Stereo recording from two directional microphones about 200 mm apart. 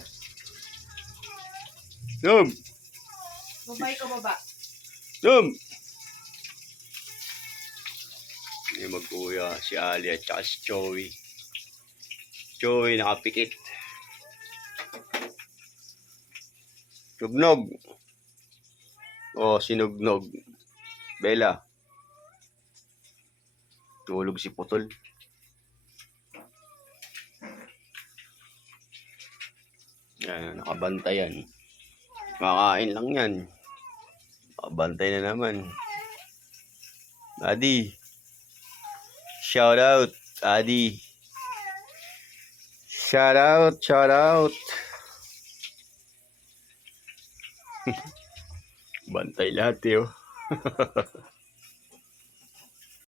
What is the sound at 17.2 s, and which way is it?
Speech, 15° right (ahead or behind).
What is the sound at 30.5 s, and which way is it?
Speech, 10° right (ahead or behind).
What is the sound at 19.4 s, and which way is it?
Speech, centre (ahead or behind).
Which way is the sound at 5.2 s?
5° right (ahead or behind).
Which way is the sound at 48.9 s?
Centre (ahead or behind).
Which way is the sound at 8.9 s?
10° left (ahead or behind).